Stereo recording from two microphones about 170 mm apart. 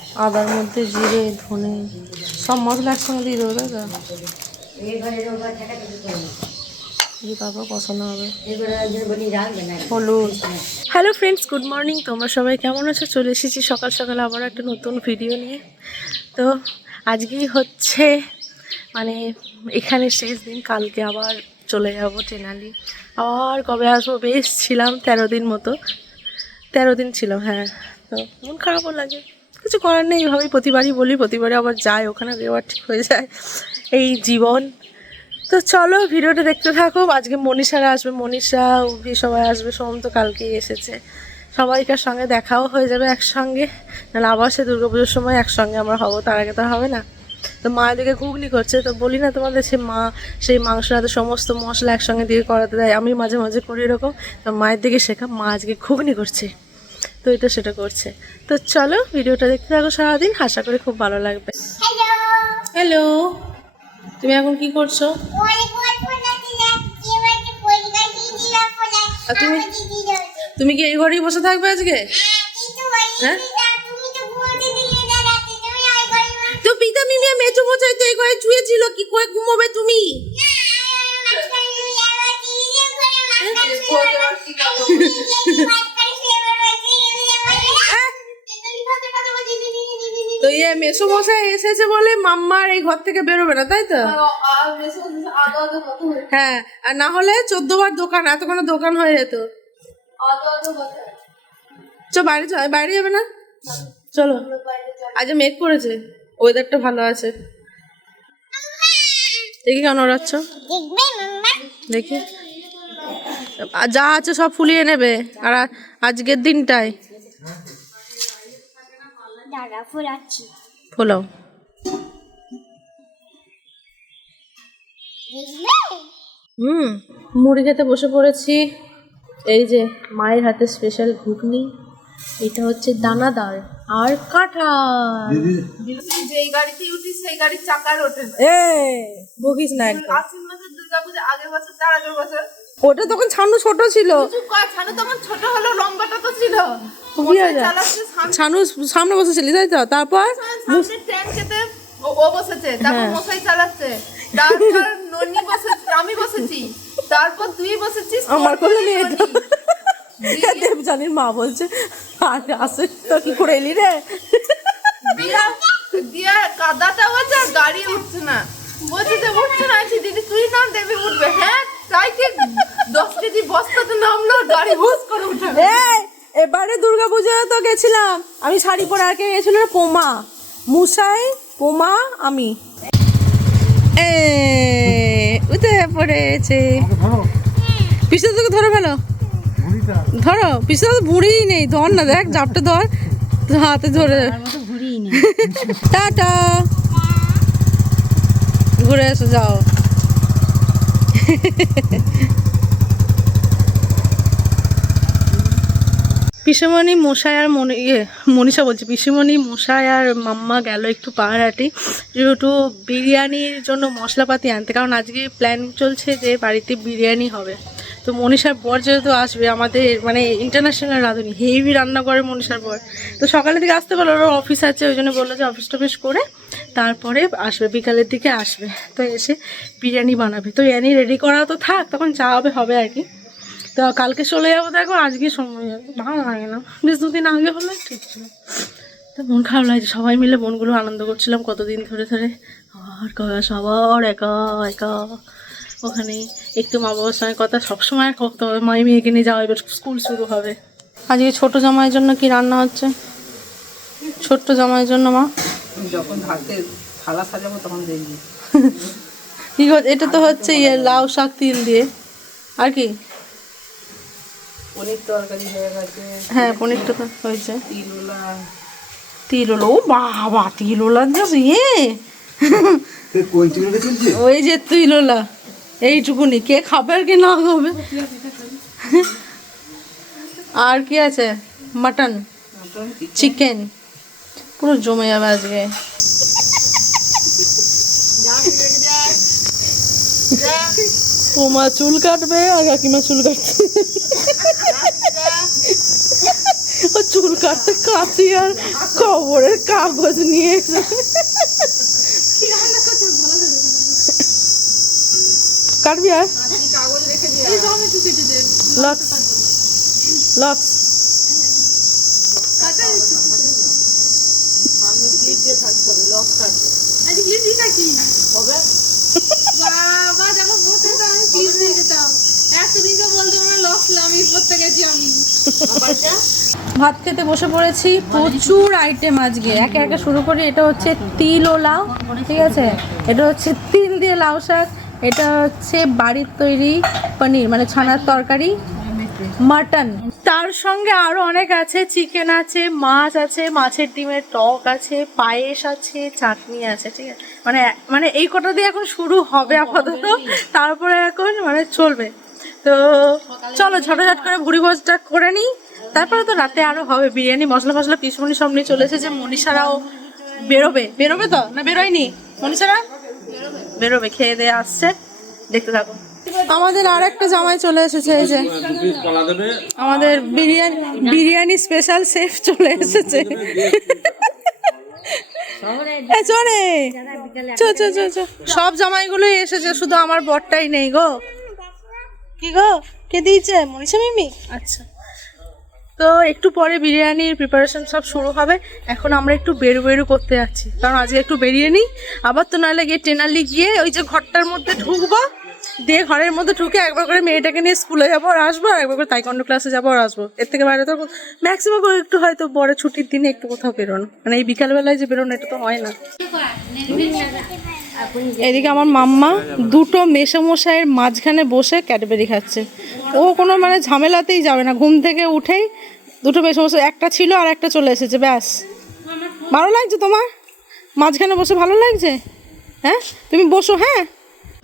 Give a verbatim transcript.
আদার মধ্যে জিরে ধনে সব মশলা একসঙ্গে দিয়ে দেবো, তাই তো তারপর কষানো হবে। হলুদ। Hello friends, good morning. তোমরা সবাই কেমন আছো? চলে এসেছি সকাল সকাল আবার একটা নতুন ভিডিও নিয়ে। তো আজকেই হচ্ছে মানে এখানে শেষ দিন, কালকে আবার চলে যাব ট্রেনালি। আবার কবে আসবো? বেশ ছিলাম তেরো দিন মতো, তেরো দিন ছিলাম। হ্যাঁ, তো মন খারাপও লাগে, কিছু করার নেই। এইভাবেই প্রতিবারই বলি, প্রতিবারই আবার যাই, ওখানে এবার ঠিক হয়ে যায়, এই জীবন। তো চলো ভিডিওটা দেখতে থাকো। আজকে মনীষারা আসবে, মনীষা উভি সবাই আসবে। সোম তো কালকেই এসেছে, সবাইকার সঙ্গে দেখাও হয়ে যাবে একসঙ্গে। নাহলে আবার সে দুর্গা পুজোর সময় একসঙ্গে আমরা হবো, তার আগে তো হবে না। তো মা এদিকে ঘুগনি করছে, তো বলি না তোমাদের সে মা সেই মাংসটাতে সমস্ত মশলা একসঙ্গে দিয়ে করাতে দেয়, আমি মাঝে মাঝে করি এরকম। তো মায়ের দিকে শেখা, মা আজকে ঘুগনি করছে, তো এটা সেটা করছে। তো চলো ভিডিওটা দেখতে থাকো সারাদিন, আশা করি খুব ভালো লাগবে। হ্যালো, তুমি এখন কি করছো? তুমি তুমি কি এই ঘরেই বসে থাকবে আজকে? হ্যাঁ, তো পিতা মিমিয়া মেচো মশাই তো এই ঘরে শুয়েছিল, কি করে ঘুমোবে তুমি? তো ইয়ে মেসো মশাই এসেছে বলে মাম্মার এই ঘর থেকে বেরোবে না, তাই তো? হ্যাঁ, আর না হলে চোদ্দ বার দোকান, এতক্ষণে দোকান হয়ে যেত। চ বাইরে, চ বাইরে যাবে না? চলো, আজ মেঘ করেছে, ওয়েদারটা ভালো আছে। দেখি কেন ওড়াচ্ছ, দেখি। আর যা আছে সব ফুলিয়ে নেবে, আর আজকের দিনটায় ফোলাও। হুম, মুড়ি খেতে বসে পড়েছি। এই যে মায়ের হাতে স্পেশাল ঘুগনি, এটা হচ্ছে দানাদার আর কাঁঠাল। যেই গাড়িতে উঠি সেই গাড়ির চাকার ওঠে এ বকিস না একদম। আশ্বিন মাসের দুর্গাপূজা আগের বছর, তার আগের বছর ওটা তখন ছানু ছোট ছিল। ছানু তখন ছোট হলো, লম্বাটা তো ছিল। ছানু সামনে বসেছিলি, তাই তো? তারপর ট্যাঙ্কেতে ও বসেছে, তারপর মশাই চালাচ্ছে, তারপর ননি বসেছে, আমি বসেছি, তারপর তুই বসেছিস আমার কোলে নিয়ে। দেবজানির মা বলছে আরে আসে তো কি করে এলি রে? দিয়া দিয়া কাদাটা বলছে গাড়ি উঠছে না, বলছে যে উঠছে না। আছি দিদি তুই নাম দেবী উঠবে। হ্যাঁ তাই কি দশ কেজি বস্তাতে নামলো, গাড়ি হুস করে উঠে। এবারে দুর্গাপূজায় তো গেছিলাম আমি শাড়ি পরে, আগে গেছিল পোমা, মুসাই, পোমা, আমি। এ উঠে পড়েছে, পিছনে তোকে ধরে ফেলো, ধরো পিছনে তো ভুঁড়িই নেই। ধর না, দেখ জাপটা ধর, হাতে ধরে। টাটা, ঘুরে এসো, যাও। পিসেমণি মশাই আর মনি ইয়ে মনীষা বলছি পিসেমণি মশাই আর মাম্মা গেল একটু পাহাড়াটি, যেহেতু বিরিয়ানির জন্য মশলাপাতি আনতে, কারণ আজকে প্ল্যান চলছে যে বাড়িতে বিরিয়ানি হবে। তো মনীষার বর যেহেতু আসবে, আমাদের মানে ইন্টারন্যাশনাল রাঁধুনি, হেভি রান্না করে মনীষার বর। তো সকালের দিকে আসতে পারলো, ওর অফিস আছে, ওই জন্য বললো যে অফিস টফিস করে তারপরে আসবে, বিকালের দিকে আসবে। তো এসে বিরিয়ানি বানাবে। তো এনি রেডি করা তো থাক, তখন চা হবে হবে আর কি। তো কালকে চলে যাবো, দেখো আজকে সময় যাবে, ভালো লাগে না, বেশ দুদিন আগে হলে ঠিক ছিল। তো মন খারাপ লাগছে, সবাই মিলে মনগুলো আনন্দ করছিলাম কতদিন ধরে ধরে। আর সবার একা একা ওখানে একটু মা বাবার সঙ্গে কথা সবসময় করতে হবে, মাই মেয়েকে নিয়ে যাওয়া, এবার স্কুল শুরু হবে। আজকে ছোট জামাইয়ের জন্য কি রান্না হচ্ছে? ছোট্ট জামাইয়ের জন্য মা যখন হাতে থালা সাজাবো তখন দেখবি। কি এটা তো হচ্ছে ইয়ে লাউ শাক তিল দিয়ে, আর কি পনির তরকারি হয়ে গেছে। হ্যাঁ পনিরটা তো হয়েছে। তিলোলা তিলোলা ও বাবা, তিলোলা ইয়ে ওই যে তিলোলা এইটুকুনি, কে খাবে আর কি না খাবে। আর কি আছে? মাটন চিকেন, পুরো জমে যাবে আজকে। তোমা চুল কাটবে আর কাকিমা চুল কাটছে। ও চুল কাটতে কাঁচি আর খবরের কাগজ নিয়ে এসে কাটবি। আর লক্স লক্স ভাত খেতে বসে পড়েছি, প্রচুর আইটেম আজকে, একে একে শুরু করি। এটা হচ্ছে তিল ও লাউ, ঠিক আছে, এটা হচ্ছে তিল দিয়ে লাউ শাক, এটা হচ্ছে বাড়ির তৈরি পনির মানে ছানার তরকারি, মাটন, তার সঙ্গে আরো অনেক আছে, চিকেন আছে, মাছ আছে, মাছের ডিমের টক আছে, পায়েস আছে, চাটনি আছে, ঠিক আছে, মানে মানে এই কটা দিয়ে এখন শুরু হবে আপাতত, তারপরে এখন মানে চলবে। তো চলো ঝটঝট করে ভুড়ি ভোজটা করে নিই, তারপরে তো রাতে আরো হবে বিরিয়ানি, মশলা ফসলা পিসমনি সব নিয়ে চলে এসেছে। মনীষারাও বেরোবে, বেরোবে তো না বেরোয়নি? মনীষারা বেরোবে, খেয়ে দিয়ে আসছে, দেখতে থাকো। আমাদের আর একটা জামাই চলে এসেছে, এই যে আমাদের বিরিয়ানি বিরিয়ানি স্পেশাল শেফ চলে এসেছে। সব জামাইগুলোই এসেছে, শুধু আমার বরটাই নেই গো। কি গো, কে দিয়েছে? মনীষা মিমি। আচ্ছা, তো একটু পরে বিরিয়ানির প্রিপারেশন সব শুরু হবে। এখন আমরা একটু বেরু বেরু করতে যাচ্ছি, কারণ আজকে একটু বেরিয়ে নিই, আবার তো নাহলে গিয়ে টেনালি গিয়ে ওই যে ঘরটার মধ্যে ঢুকবো, দিয়ে ঘরের মধ্যে ঢুকে একবার করে মেয়েটাকে নিয়ে স্কুলে যাবো আর আসবো, আর একবার করে তাইকন্ডো ক্লাসে যাবো আর আসবো। এর থেকে বাইরে তো ম্যাক্সিমাম একটু হয়তো বড় ছুটির দিনে একটু কোথাও বেরোনো, মানে এই বিকালবেলায় যে বেরোনো এটা তো হয় না। এদিকে আমার মাম্মা দুটো মেশামশাইয়ের মাঝখানে বসে ক্যাডবেরি খাচ্ছে, ও কোনো মানে ঝামেলাতেই যাবে না, ঘুম থেকে উঠেই দুটো মেশামশাই, একটা ছিল আর একটা চলে এসেছে, ব্যাস। ভালো লাগছে তোমার মাঝখানে বসে? ভালো লাগছে? হ্যাঁ তুমি বসো, হ্যাঁ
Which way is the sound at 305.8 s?
Centre (ahead or behind).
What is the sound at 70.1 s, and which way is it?
A child's voice, centre (ahead or behind).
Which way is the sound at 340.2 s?
10° left (ahead or behind).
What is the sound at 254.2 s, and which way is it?
Speech, centre (ahead or behind).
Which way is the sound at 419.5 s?
10° right (ahead or behind).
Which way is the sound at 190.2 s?
5° right (ahead or behind).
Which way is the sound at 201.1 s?
Centre (ahead or behind).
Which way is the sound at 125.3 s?
10° left (ahead or behind).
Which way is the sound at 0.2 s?
5° right (ahead or behind).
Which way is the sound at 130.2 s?
20° right (ahead or behind).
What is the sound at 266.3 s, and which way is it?
Speech, centre (ahead or behind).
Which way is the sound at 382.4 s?
5° right (ahead or behind).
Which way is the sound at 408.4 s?
5° right (ahead or behind).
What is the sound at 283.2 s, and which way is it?
Speech, centre (ahead or behind).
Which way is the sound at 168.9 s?
5° left (ahead or behind).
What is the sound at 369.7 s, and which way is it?
A woman's voice, 10° right (ahead or behind).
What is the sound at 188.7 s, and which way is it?
Music, centre (ahead or behind).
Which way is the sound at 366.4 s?
20° right (ahead or behind).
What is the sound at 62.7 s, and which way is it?
Speech, 5° left (ahead or behind).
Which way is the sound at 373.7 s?
Centre (ahead or behind).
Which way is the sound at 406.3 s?
55° left (ahead or behind).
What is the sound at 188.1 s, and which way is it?
A woman's voice, centre (ahead or behind).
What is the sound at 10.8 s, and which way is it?
Speech, 5° left (ahead or behind).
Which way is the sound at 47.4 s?
5° left (ahead or behind).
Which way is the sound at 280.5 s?
Centre (ahead or behind).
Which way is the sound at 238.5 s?
15° left (ahead or behind).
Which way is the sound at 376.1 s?
Centre (ahead or behind).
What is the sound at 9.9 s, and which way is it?
Speech, 15° right (ahead or behind).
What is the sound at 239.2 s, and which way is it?
Speech, 5° left (ahead or behind).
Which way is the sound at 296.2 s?
Centre (ahead or behind).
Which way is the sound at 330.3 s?
25° right (ahead or behind).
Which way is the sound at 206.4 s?
5° left (ahead or behind).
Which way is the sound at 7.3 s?
10° right (ahead or behind).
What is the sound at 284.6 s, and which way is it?
Speech, centre (ahead or behind).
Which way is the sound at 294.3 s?
35° right (ahead or behind).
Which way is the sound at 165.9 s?
5° left (ahead or behind).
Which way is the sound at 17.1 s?
5° left (ahead or behind).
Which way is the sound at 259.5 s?
Centre (ahead or behind).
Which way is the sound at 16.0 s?
10° left (ahead or behind).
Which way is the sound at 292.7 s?
35° right (ahead or behind).